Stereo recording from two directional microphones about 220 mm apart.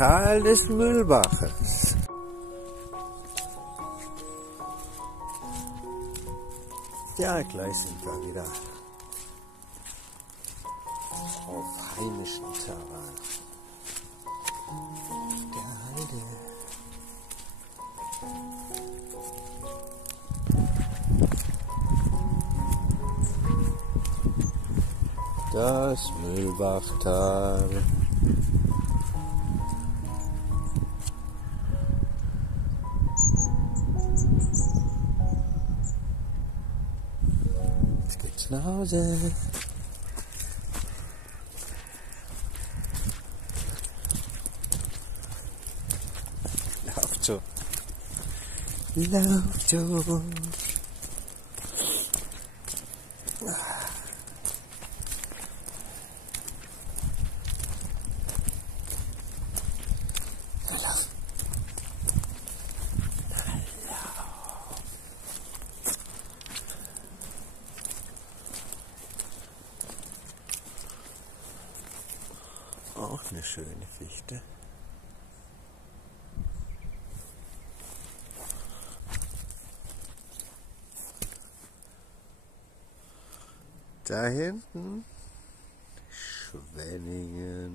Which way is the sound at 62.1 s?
10° right (ahead or behind).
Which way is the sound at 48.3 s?
10° right (ahead or behind).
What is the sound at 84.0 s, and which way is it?
Speech, 10° left (ahead or behind).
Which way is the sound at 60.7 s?
15° right (ahead or behind).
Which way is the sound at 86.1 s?
10° left (ahead or behind).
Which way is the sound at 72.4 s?
10° right (ahead or behind).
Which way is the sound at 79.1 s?
5° left (ahead or behind).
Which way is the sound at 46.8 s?
10° right (ahead or behind).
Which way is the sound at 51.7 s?
10° right (ahead or behind).